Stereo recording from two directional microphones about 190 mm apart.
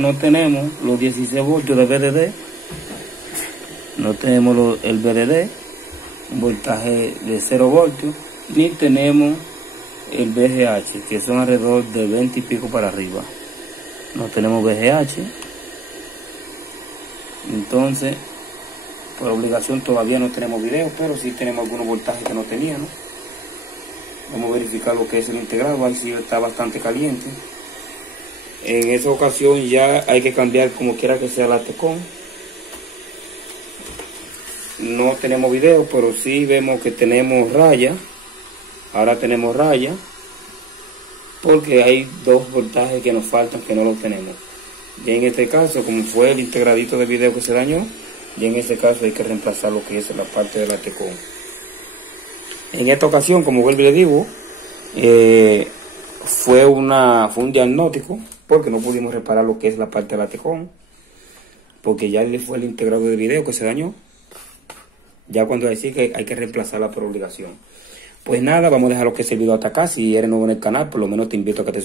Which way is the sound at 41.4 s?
60° right (ahead or behind).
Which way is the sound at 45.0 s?
60° right (ahead or behind).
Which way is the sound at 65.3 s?
45° right (ahead or behind).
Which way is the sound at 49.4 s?
45° right (ahead or behind).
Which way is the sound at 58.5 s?
55° right (ahead or behind).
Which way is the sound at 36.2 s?
50° right (ahead or behind).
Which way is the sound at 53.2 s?
35° right (ahead or behind).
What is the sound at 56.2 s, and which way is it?
Speech, 45° right (ahead or behind).